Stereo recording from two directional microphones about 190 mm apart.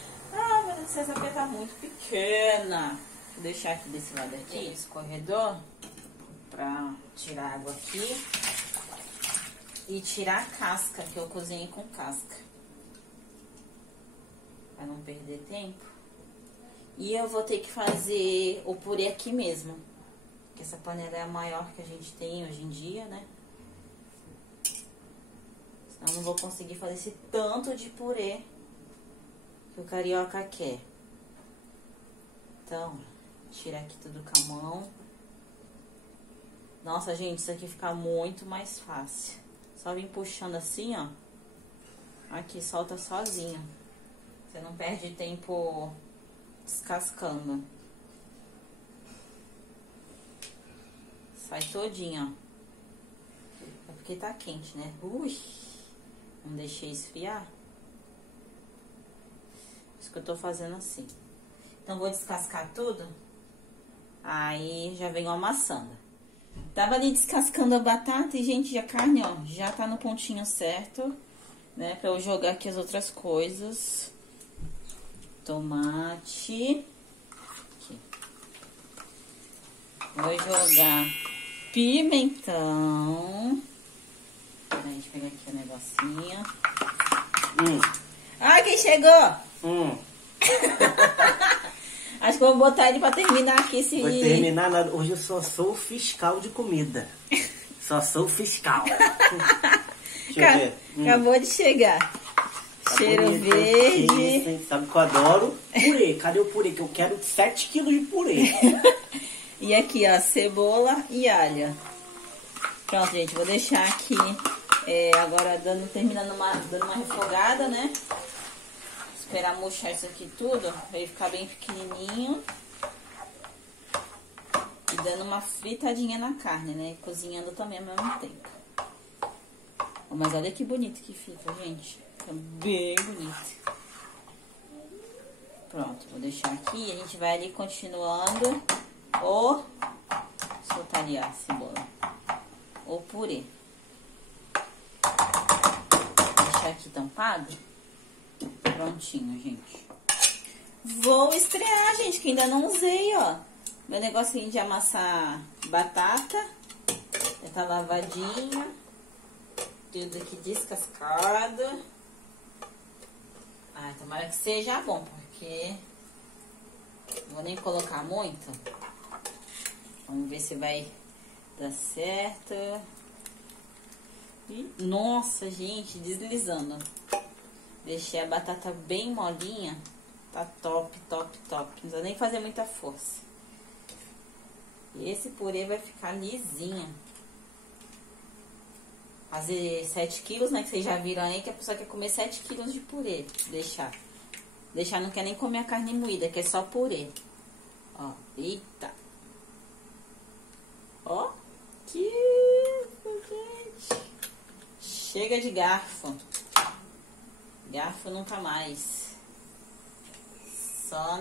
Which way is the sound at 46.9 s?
Centre (ahead or behind).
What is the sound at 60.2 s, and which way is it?
A woman's voice, 15° left (ahead or behind).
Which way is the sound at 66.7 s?
35° left (ahead or behind).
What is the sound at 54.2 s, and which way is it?
Speech, 15° left (ahead or behind).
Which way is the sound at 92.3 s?
30° left (ahead or behind).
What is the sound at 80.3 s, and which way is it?
Speech, centre (ahead or behind).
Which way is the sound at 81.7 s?
35° left (ahead or behind).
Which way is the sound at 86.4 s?
5° right (ahead or behind).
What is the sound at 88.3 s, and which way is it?
A woman's voice, 40° left (ahead or behind).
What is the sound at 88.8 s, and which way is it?
Chuckle, 45° left (ahead or behind).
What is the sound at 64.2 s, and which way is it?
Speech, 20° left (ahead or behind).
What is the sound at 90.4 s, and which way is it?
Chuckle, 50° left (ahead or behind).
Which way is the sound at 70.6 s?
35° left (ahead or behind).